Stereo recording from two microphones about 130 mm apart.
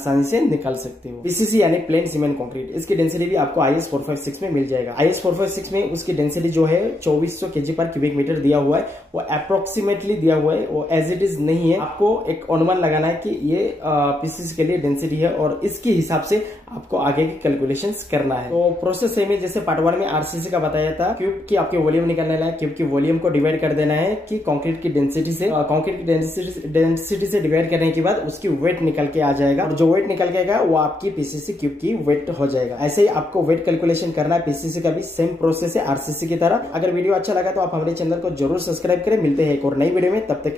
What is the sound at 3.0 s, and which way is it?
Speech, 15° right (ahead or behind).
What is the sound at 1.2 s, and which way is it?
Speech, 20° right (ahead or behind).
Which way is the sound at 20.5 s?
15° right (ahead or behind).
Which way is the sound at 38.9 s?
15° right (ahead or behind).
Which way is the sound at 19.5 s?
15° right (ahead or behind).